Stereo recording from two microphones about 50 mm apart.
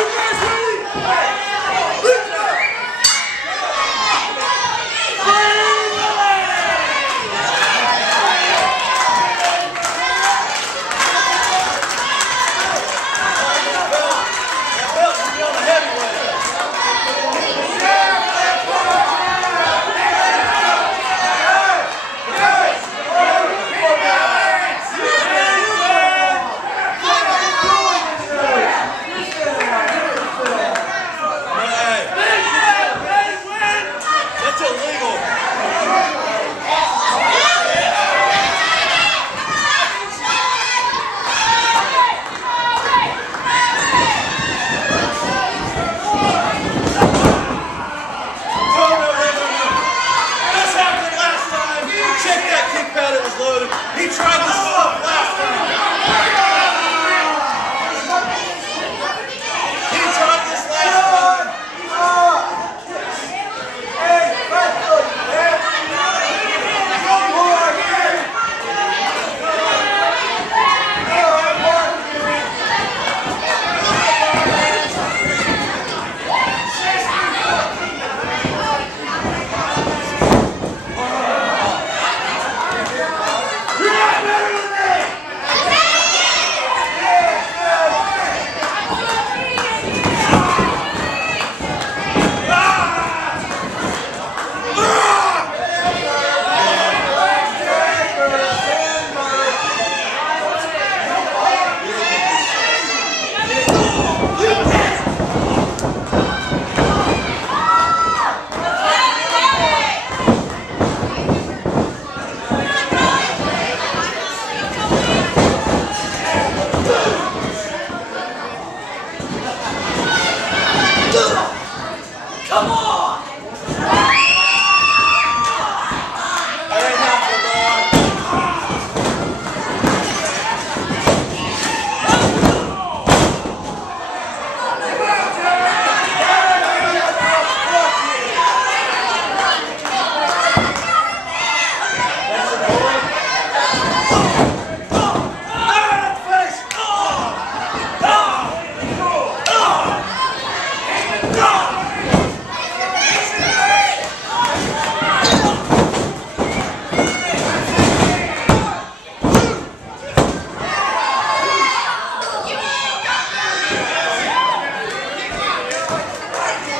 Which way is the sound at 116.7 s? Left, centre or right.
Centre.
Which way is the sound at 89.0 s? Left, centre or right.
Right.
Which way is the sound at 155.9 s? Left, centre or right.
Centre.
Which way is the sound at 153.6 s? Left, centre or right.
Right.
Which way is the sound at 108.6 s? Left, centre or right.
Centre.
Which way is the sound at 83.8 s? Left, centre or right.
Centre.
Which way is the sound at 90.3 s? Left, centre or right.
Centre.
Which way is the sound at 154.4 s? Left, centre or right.
Right.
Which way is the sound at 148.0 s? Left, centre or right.
Centre.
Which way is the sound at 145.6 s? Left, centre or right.
Centre.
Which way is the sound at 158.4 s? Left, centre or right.
Centre.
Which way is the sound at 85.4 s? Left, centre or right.
Right.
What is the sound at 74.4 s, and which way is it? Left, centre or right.
Music, left.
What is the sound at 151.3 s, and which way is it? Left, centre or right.
Battle cry, centre.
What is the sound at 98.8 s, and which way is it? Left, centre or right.
Music, left.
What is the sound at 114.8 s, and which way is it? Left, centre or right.
Vehicle, centre.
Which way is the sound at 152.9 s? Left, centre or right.
Right.